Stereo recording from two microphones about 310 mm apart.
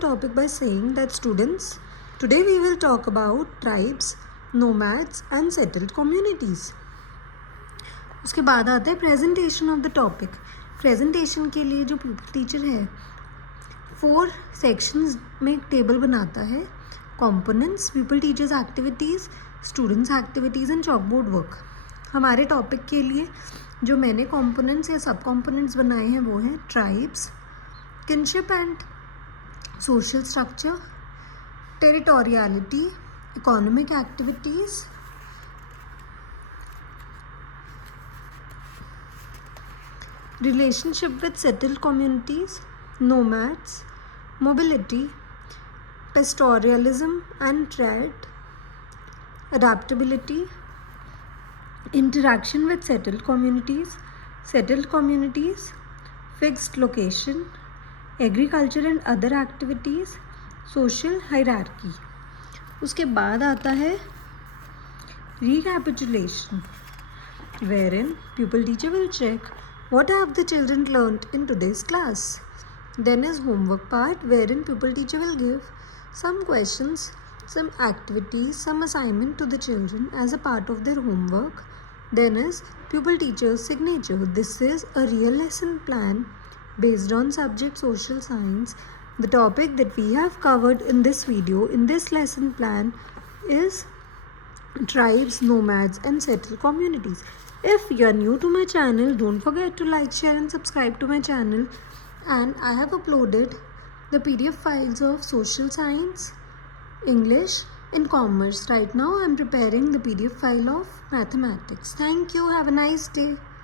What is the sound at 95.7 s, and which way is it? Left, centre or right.
A woman's voice, centre.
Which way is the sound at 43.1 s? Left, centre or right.
Left.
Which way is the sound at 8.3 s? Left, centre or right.
Centre.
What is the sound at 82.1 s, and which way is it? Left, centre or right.
Speech, centre.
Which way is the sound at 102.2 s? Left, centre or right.
Centre.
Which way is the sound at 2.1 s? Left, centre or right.
Centre.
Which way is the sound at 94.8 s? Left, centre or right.
Centre.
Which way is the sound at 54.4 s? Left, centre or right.
Centre.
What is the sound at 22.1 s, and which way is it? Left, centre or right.
A woman's voice, centre.